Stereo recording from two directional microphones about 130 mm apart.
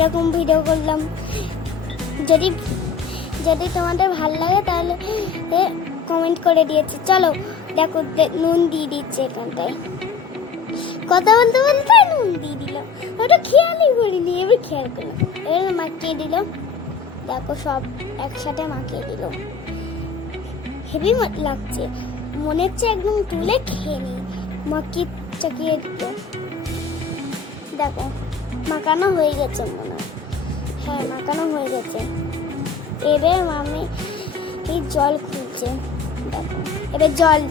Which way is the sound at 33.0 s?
40° left (ahead or behind).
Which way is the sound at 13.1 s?
45° left (ahead or behind).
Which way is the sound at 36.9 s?
40° left (ahead or behind).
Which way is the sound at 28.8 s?
35° left (ahead or behind).